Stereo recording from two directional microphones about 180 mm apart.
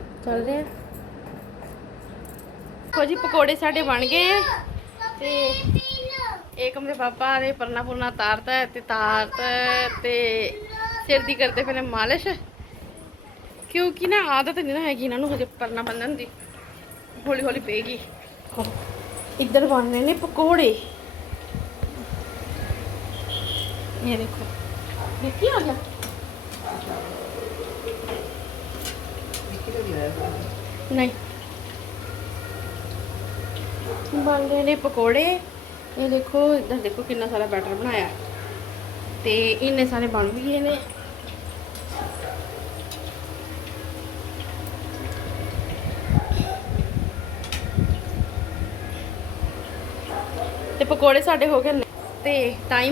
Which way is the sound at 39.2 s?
5° left (ahead or behind).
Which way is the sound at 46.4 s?
10° right (ahead or behind).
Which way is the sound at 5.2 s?
10° right (ahead or behind).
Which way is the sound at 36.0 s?
15° left (ahead or behind).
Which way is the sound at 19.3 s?
15° left (ahead or behind).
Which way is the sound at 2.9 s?
Centre (ahead or behind).